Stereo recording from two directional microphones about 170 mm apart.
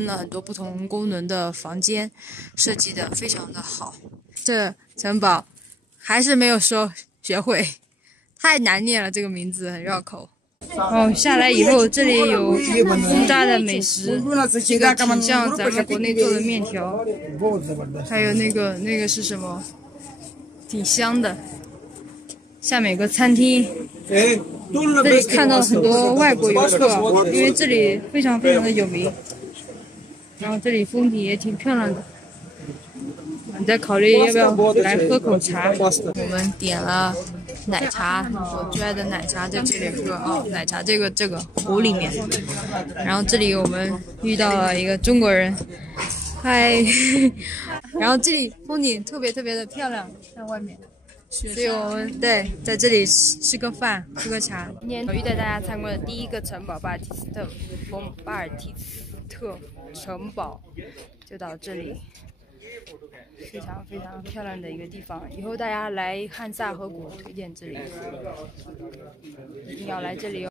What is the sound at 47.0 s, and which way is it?
A woman's voice, 5° right (ahead or behind).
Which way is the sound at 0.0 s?
10° right (ahead or behind).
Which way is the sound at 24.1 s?
45° left (ahead or behind).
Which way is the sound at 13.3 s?
Centre (ahead or behind).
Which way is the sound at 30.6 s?
10° right (ahead or behind).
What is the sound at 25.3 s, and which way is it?
Speech, 15° right (ahead or behind).